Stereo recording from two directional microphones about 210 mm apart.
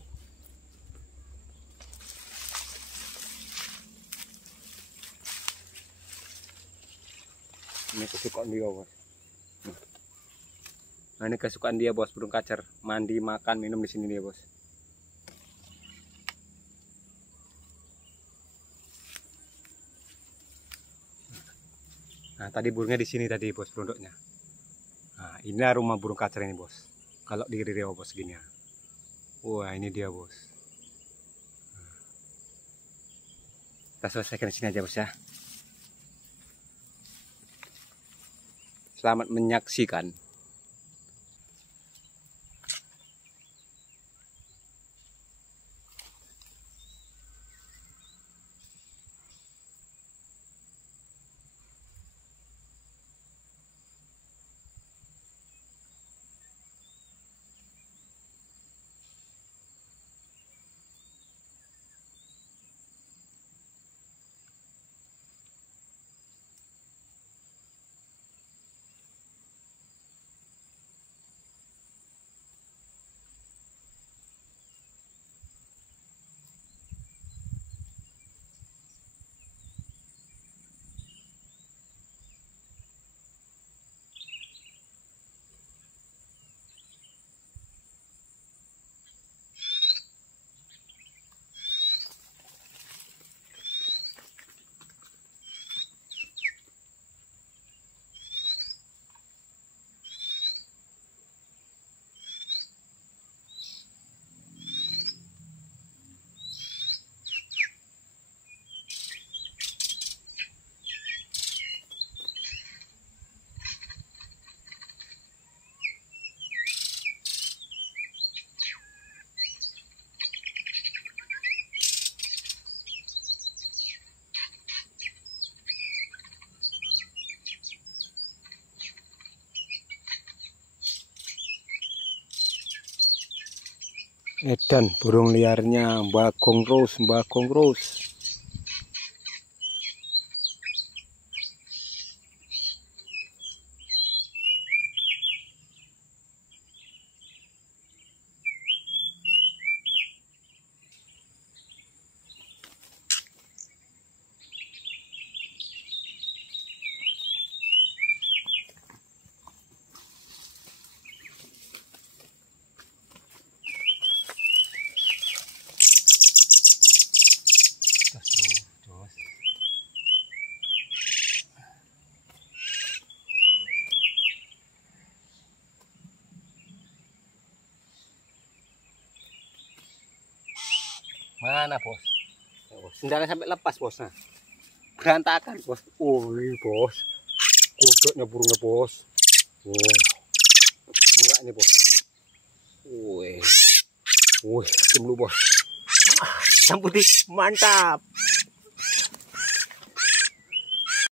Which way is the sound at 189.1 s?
5° left (ahead or behind).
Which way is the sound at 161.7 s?
20° right (ahead or behind).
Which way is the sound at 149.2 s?
10° right (ahead or behind).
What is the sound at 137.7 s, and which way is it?
Speech, 10° left (ahead or behind).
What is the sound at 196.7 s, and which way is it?
Speech, 5° right (ahead or behind).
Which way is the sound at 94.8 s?
10° right (ahead or behind).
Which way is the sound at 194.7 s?
15° left (ahead or behind).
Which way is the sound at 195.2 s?
5° left (ahead or behind).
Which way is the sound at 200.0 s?
10° right (ahead or behind).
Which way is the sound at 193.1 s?
30° right (ahead or behind).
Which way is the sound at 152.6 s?
10° left (ahead or behind).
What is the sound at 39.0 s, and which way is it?
Speech, 5° left (ahead or behind).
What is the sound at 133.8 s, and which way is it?
Bird, 10° right (ahead or behind).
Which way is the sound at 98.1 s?
10° right (ahead or behind).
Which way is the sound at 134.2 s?
10° right (ahead or behind).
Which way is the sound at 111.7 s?
10° right (ahead or behind).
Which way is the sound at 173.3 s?
Centre (ahead or behind).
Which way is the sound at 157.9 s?
10° right (ahead or behind).